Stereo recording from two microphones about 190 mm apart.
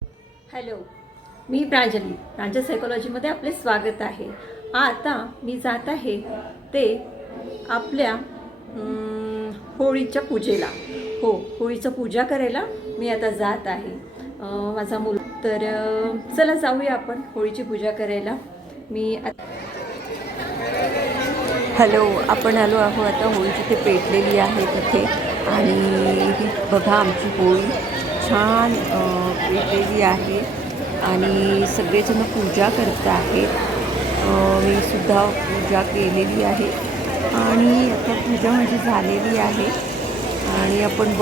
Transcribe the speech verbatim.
Hello, मी प्रांजली. प्रांजल सायकोलॉजीमध्ये आपले स्वागत आहे. आता मी जात आहे ते आपल्या होळीच्या पूजेला. हो, होळीचं पूजा करायला मी आता जात आहे. माझा मुल तर चला जाऊया आपण होळीची पूजा करायला. मी हॅलो, आपण आलो आहो आता होळी जिथे पेटलेली आहे तिथे. आणि बघा आमची होळी छान पेटलेली आहे आणि सगळेजण पूजा करत आहेत. मी सुद्धा पूजा केलेली आहे आणि आता पूजा माझी झालेली आहे आणि आपण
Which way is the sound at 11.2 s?
Centre (ahead or behind).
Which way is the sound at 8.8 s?
Centre (ahead or behind).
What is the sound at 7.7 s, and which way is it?
A woman's voice, centre (ahead or behind).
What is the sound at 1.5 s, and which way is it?
A woman's voice, 5° left (ahead or behind).